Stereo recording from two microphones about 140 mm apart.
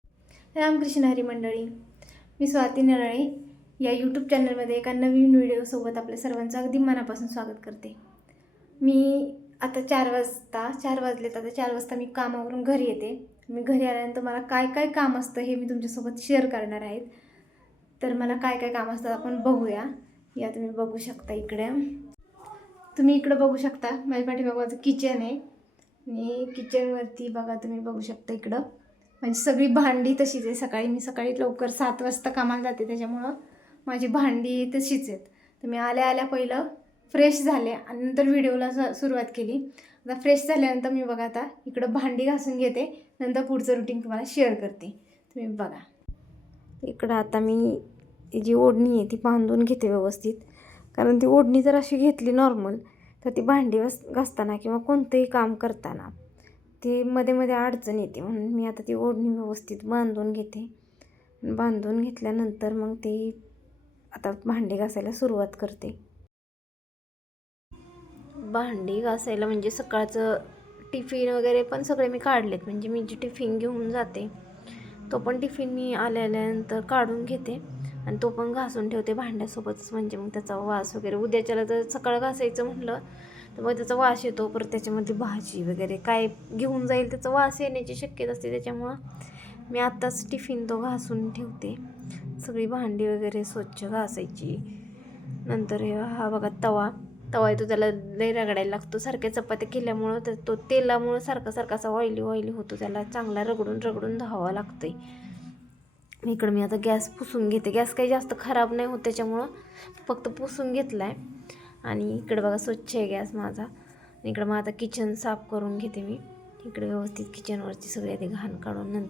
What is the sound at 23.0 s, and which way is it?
A woman's voice, 10° right (ahead or behind).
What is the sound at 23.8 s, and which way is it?
A woman's voice, 5° right (ahead or behind).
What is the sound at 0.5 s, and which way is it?
A woman's voice, 5° right (ahead or behind).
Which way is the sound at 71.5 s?
5° left (ahead or behind).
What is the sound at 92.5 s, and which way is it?
A woman's voice, 10° left (ahead or behind).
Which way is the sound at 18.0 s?
10° right (ahead or behind).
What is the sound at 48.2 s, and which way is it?
A woman's voice, 5° left (ahead or behind).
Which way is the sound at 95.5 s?
15° left (ahead or behind).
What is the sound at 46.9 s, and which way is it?
A woman's voice, 15° left (ahead or behind).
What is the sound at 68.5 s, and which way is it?
A woman's voice, 10° left (ahead or behind).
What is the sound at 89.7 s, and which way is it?
A woman's voice, 15° left (ahead or behind).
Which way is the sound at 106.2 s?
15° left (ahead or behind).